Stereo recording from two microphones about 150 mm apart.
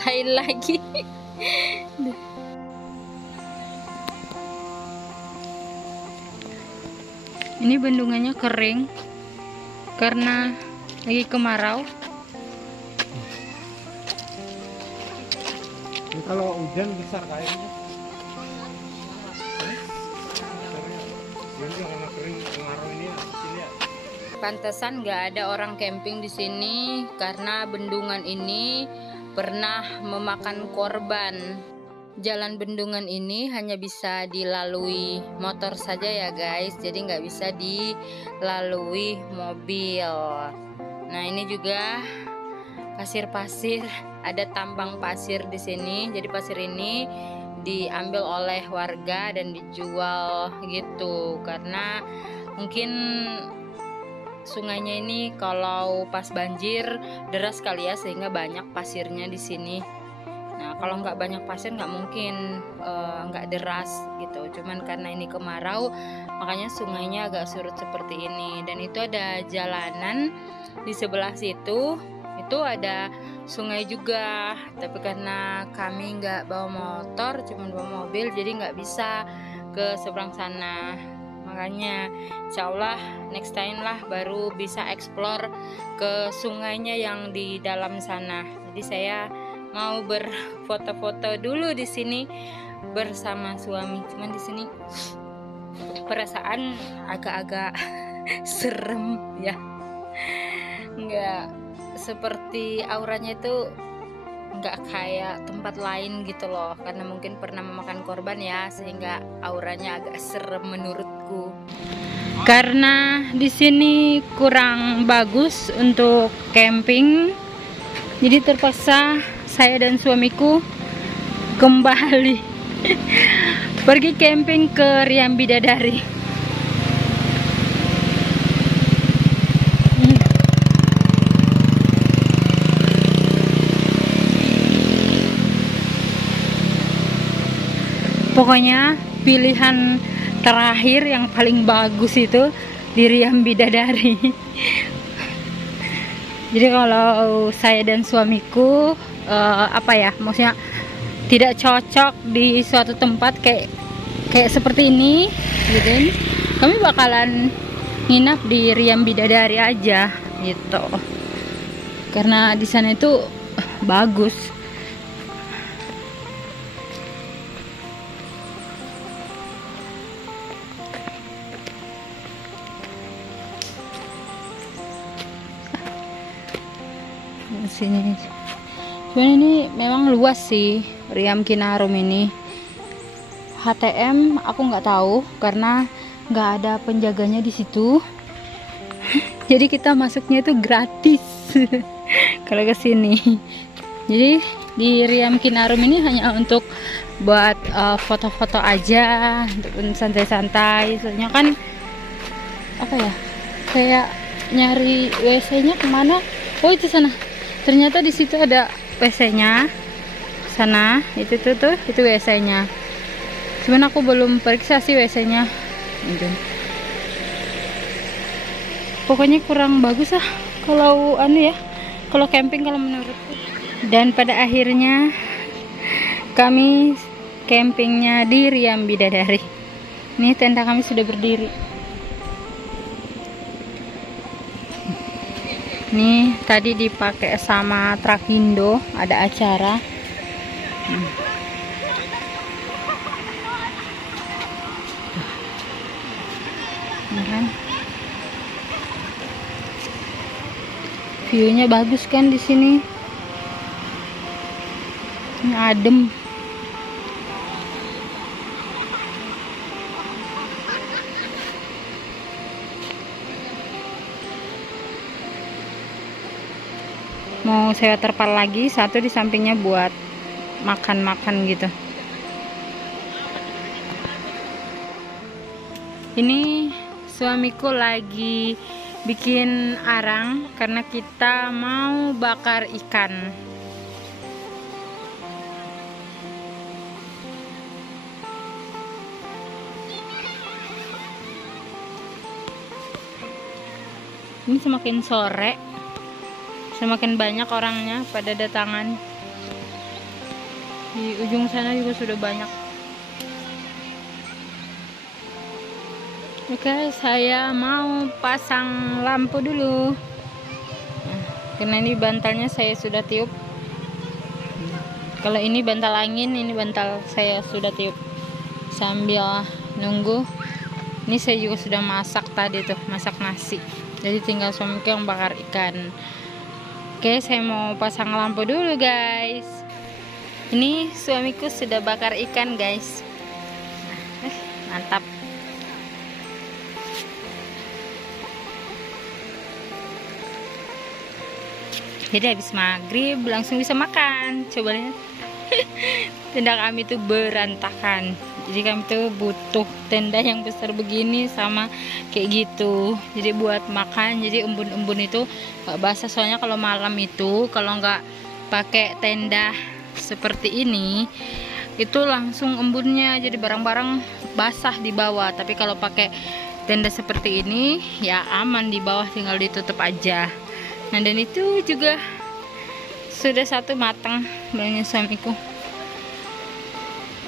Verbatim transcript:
Lain lagi. Ini bendungannya kering karena lagi kemarau. Ini kalau hujan besar kayaknya. Ini karena kering kemarau ini ya, sini ya. Pantesan nggak ada orang camping di sini karena bendungan ini pernah memakan korban. Jalan bendungan ini hanya bisa dilalui motor saja ya guys, jadi nggak bisa dilalui mobil. Nah ini juga pasir-pasir, ada tambang pasir di sini. Jadi pasir ini diambil oleh warga dan dijual gitu, karena mungkin sungainya ini kalau pas banjir deras kali ya, sehingga banyak pasirnya di sini. Nah kalau nggak banyak pasir nggak mungkin nggak uh, deras gitu. Cuman karena ini kemarau makanya sungainya agak surut seperti ini. Dan itu ada jalanan di sebelah situ, itu ada sungai juga. Tapi karena kami nggak bawa motor, cuma bawa mobil, jadi nggak bisa ke seberang sana. Makanya insya Allah next time lah baru bisa explore ke sungainya yang di dalam sana. Jadi saya mau berfoto-foto dulu di sini bersama suami. Cuman di sini perasaan agak-agak serem ya, nggak seperti auranya itu nggak kayak tempat lain gitu loh, karena mungkin pernah memakan korban ya, sehingga auranya agak serem menurutku. Karena di sini kurang bagus untuk camping, jadi terpaksa saya dan suamiku kembali pergi camping ke Riam Bidadari. Pokoknya pilihan terakhir yang paling bagus itu di Riam Bidadari. Jadi kalau saya dan suamiku uh, apa ya, maksudnya tidak cocok di suatu tempat kayak kayak seperti ini, gitu, kami bakalan nginap di Riam Bidadari aja gitu. Karena di sana itu bagus. Sini. Cuman ini memang luas sih Riam Kinarum ini. H T M aku nggak tahu karena nggak ada penjaganya di situ. Jadi kita masuknya itu gratis kalau ke sini. Jadi di Riam Kinarum ini hanya untuk buat foto-foto uh, aja, untuk santai-santai. Soalnya kan apa ya, kayak nyari W C-nya kemana. Oh itu sana, ternyata di situ ada W C-nya. Sana itu tuh tuh itu W C-nya. Cuman aku belum periksa sih W C-nya. Pokoknya kurang bagus lah kalau anu ya, kalau camping kalau menurutku. Dan pada akhirnya kami campingnya di Riam Bidadari. Ini tenda kami sudah berdiri. Nih tadi dipakai sama Trakindo, ada acara. Hmm. Ini kan view-nya bagus kan di sini. Ini adem. Mau sewa terpal lagi, satu di sampingnya buat makan-makan gitu. Ini suamiku lagi bikin arang karena kita mau bakar ikan. Ini semakin sore, semakin banyak orangnya pada datangan. Di ujung sana juga sudah banyak. Oke, saya mau pasang lampu dulu. Nah, karena ini bantalnya saya sudah tiup. Kalau ini bantal angin, ini bantal saya sudah tiup. Sambil nunggu, ini saya juga sudah masak tadi tuh, masak nasi. Jadi tinggal suamiku yang bakar ikan. Oke, saya mau pasang lampu dulu guys. Ini suamiku sudah bakar ikan guys. Nah, eh, mantap. Jadi habis maghrib langsung bisa makan. Coba lihat. Tenda kami tuh berantakan. Jadi kami tuh butuh tenda yang besar begini sama kayak gitu. Jadi buat makan, jadi embun-embun itu gak basah. Soalnya kalau malam itu kalau nggak pakai tenda seperti ini, itu langsung embunnya. Jadi barang-barang basah di bawah. Tapi kalau pakai tenda seperti ini, ya aman di bawah, tinggal ditutup aja. Nah dan itu juga sudah satu matang banyak suamiku.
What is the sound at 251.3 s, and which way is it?
Speech, 25° left (ahead or behind).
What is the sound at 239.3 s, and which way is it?
Speech, 35° left (ahead or behind).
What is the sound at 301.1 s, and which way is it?
Speech, 5° right (ahead or behind).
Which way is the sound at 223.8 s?
10° left (ahead or behind).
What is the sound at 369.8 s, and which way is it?
A woman's voice, 10° left (ahead or behind).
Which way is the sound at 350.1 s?
20° left (ahead or behind).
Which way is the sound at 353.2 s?
15° left (ahead or behind).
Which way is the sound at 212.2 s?
20° left (ahead or behind).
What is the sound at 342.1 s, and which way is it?
A woman's voice, 15° left (ahead or behind).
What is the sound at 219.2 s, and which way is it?
A woman's voice, 5° left (ahead or behind).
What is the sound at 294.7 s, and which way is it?
Speech, 45° left (ahead or behind).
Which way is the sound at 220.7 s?
15° right (ahead or behind).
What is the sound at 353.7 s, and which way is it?
A woman's voice, 15° left (ahead or behind).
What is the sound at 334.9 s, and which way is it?
A woman's voice, 5° left (ahead or behind).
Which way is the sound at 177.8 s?
20° left (ahead or behind).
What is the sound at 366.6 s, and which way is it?
Speech, 10° left (ahead or behind).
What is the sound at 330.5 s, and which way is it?
Speech, 5° left (ahead or behind).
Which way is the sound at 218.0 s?
65° left (ahead or behind).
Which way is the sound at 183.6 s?
30° left (ahead or behind).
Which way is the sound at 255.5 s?
20° left (ahead or behind).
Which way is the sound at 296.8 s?
10° left (ahead or behind).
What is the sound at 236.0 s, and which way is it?
A woman's voice, 10° left (ahead or behind).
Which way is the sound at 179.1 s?
35° left (ahead or behind).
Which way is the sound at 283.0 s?
15° left (ahead or behind).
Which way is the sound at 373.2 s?
10° left (ahead or behind).